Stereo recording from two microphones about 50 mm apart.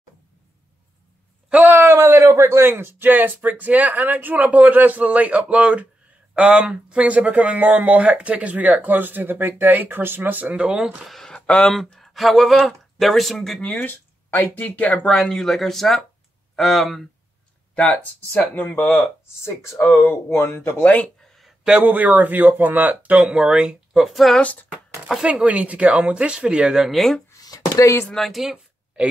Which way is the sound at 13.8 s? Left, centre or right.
Left.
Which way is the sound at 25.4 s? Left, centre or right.
Right.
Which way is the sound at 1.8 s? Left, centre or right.
Right.